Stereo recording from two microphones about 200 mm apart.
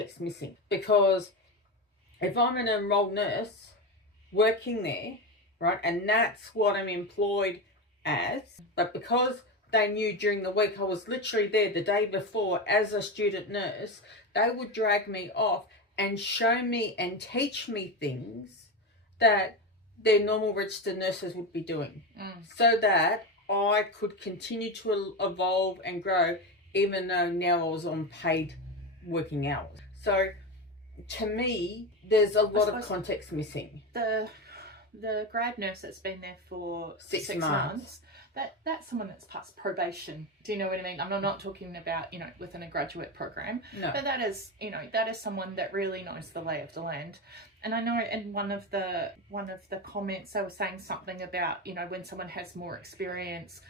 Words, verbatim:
it's missing. Because if I'm an enrolled nurse working there, right, and that's what I'm employed as, but because they knew during the week I was literally there the day before as a student nurse, they would drag me off and show me and teach me things that their normal registered nurses would be doing, mm. so that I could continue to evolve and grow, even though now I was on paid working hours. So to me, there's a lot of context missing. The the grad nurse that's been there for six, six months, months that that's someone that's past probation. Do you know what I mean? I'm not, not talking about, you know, within a graduate program, no. but that is, you know, that is someone that really knows the lay of the land. And I know in one of the one of the comments they were saying something about, you know, when someone has more experience,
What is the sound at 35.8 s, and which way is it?
Speech, 50° right (ahead or behind).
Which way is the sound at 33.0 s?
60° left (ahead or behind).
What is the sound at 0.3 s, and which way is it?
Speech, 60° left (ahead or behind).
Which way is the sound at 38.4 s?
50° right (ahead or behind).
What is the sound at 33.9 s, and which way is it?
Speech, 50° right (ahead or behind).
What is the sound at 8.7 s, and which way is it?
Speech, 55° left (ahead or behind).